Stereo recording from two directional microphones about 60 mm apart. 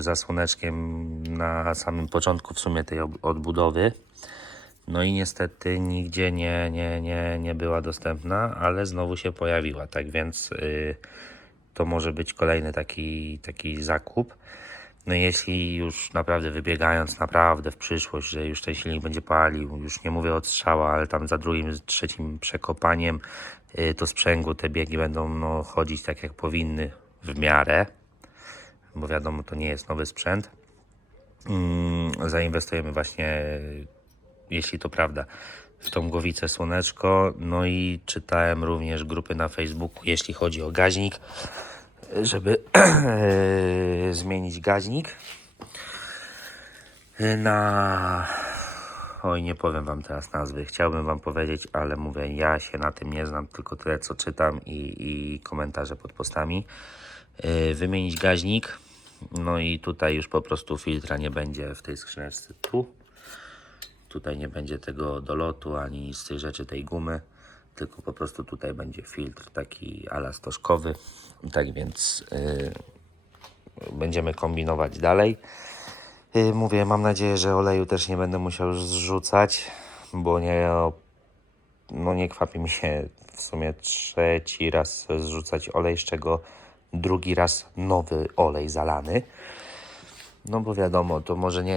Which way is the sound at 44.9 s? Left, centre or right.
Right.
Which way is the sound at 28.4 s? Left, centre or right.
Right.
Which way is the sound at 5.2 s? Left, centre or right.
Right.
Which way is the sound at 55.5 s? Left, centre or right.
Right.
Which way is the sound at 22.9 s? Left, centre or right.
Right.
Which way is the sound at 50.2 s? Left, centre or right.
Right.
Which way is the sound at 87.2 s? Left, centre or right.
Right.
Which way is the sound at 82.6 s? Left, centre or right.
Right.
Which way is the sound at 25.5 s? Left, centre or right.
Right.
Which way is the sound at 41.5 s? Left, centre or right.
Right.